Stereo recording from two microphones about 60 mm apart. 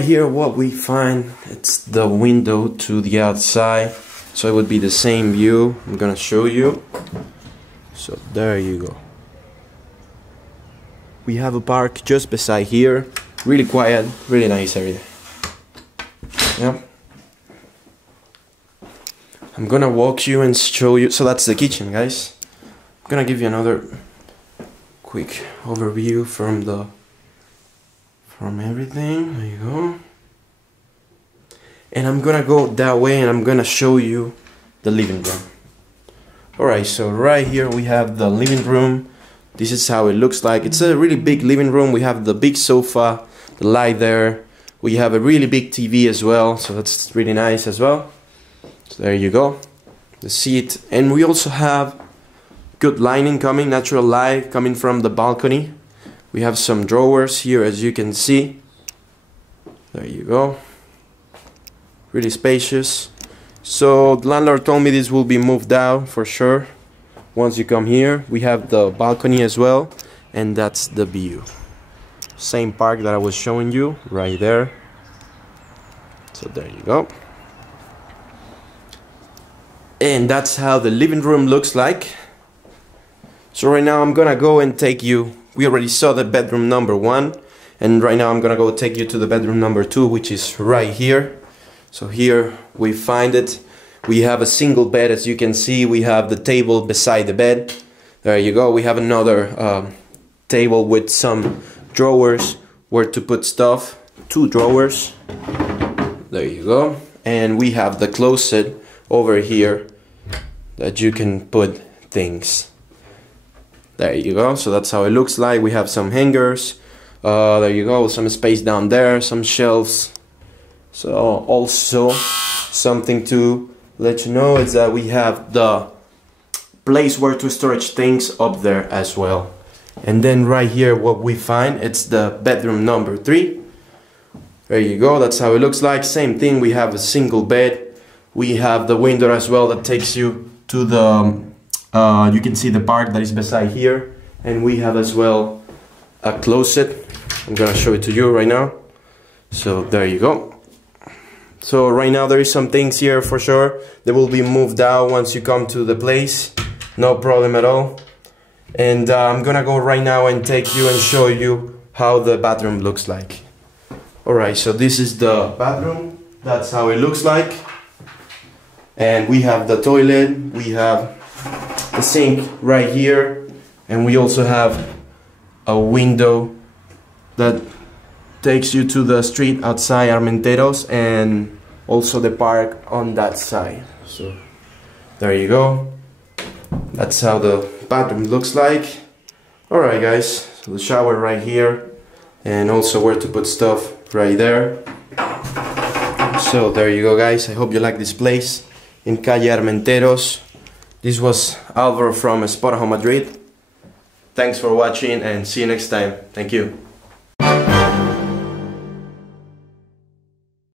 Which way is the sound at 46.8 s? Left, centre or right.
Left.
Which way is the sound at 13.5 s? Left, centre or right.
Left.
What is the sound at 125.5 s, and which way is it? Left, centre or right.
Speech, centre.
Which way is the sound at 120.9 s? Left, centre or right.
Left.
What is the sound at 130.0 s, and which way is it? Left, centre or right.
Speech, right.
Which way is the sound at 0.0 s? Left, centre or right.
Left.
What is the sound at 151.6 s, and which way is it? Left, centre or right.
Speech, left.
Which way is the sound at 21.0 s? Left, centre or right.
Centre.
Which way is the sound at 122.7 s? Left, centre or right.
Left.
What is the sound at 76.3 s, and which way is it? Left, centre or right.
Speech, centre.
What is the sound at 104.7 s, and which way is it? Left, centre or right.
Speech, left.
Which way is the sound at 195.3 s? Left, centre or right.
Centre.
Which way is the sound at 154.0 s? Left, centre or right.
Left.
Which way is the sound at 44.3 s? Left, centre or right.
Centre.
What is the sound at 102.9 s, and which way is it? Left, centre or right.
Speech, centre.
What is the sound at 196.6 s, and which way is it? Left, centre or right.
Speech, centre.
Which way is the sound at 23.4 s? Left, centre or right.
Centre.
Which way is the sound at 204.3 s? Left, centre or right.
Centre.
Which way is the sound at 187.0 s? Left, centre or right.
Left.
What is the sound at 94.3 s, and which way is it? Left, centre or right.
Speech, centre.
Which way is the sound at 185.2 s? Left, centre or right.
Left.